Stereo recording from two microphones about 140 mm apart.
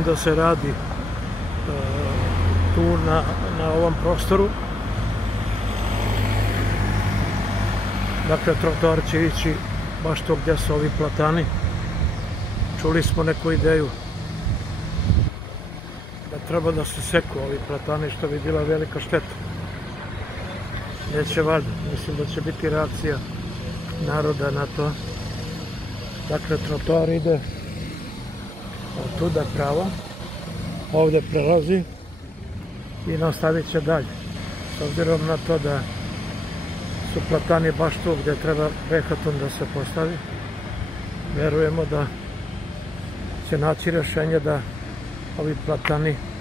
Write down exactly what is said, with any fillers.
Da se radi e, tu na, na ovom prostoru. Dakle, trotoar će ići baš to gdje su ovi platani. Čuli smo neku ideju da treba da se seku ovi platani, što bi bila velika šteta. Neće valjda, mislim da će biti reakcija naroda na to. Dakle, trotoar ide od tuda pravo, ovdje prelazi i nastavit će dalje. S obzirom na to da su platani baš tu gdje treba behaton da se postavi, verujemo da će naći rješenje da ovi platani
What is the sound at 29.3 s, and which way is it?
Speech, centre (ahead or behind).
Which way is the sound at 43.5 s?
20° right (ahead or behind).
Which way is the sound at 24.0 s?
10° right (ahead or behind).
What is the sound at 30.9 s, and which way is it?
Speech, 55° right (ahead or behind).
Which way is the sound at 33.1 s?
15° right (ahead or behind).